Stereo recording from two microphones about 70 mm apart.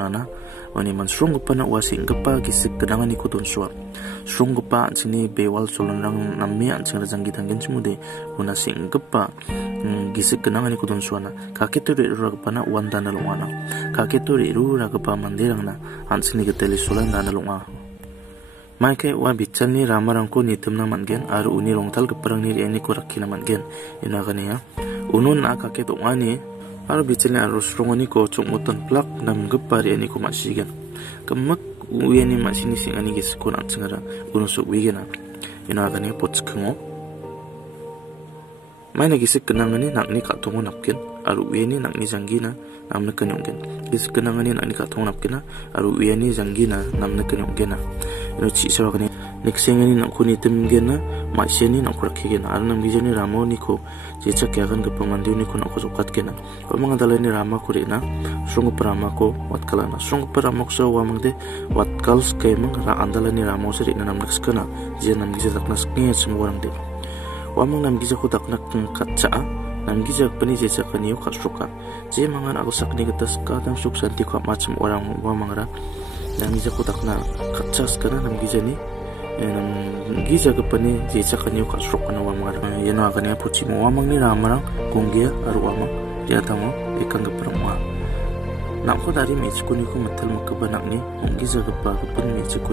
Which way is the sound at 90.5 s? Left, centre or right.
Right.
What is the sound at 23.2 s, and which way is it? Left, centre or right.
Speech, right.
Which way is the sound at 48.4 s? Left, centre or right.
Right.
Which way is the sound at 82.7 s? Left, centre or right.
Right.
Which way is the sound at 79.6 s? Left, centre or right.
Centre.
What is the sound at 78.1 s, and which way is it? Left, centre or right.
Speech, centre.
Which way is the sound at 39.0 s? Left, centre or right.
Right.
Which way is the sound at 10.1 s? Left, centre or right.
Right.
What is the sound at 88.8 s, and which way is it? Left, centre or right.
Speech, right.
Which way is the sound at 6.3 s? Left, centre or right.
Right.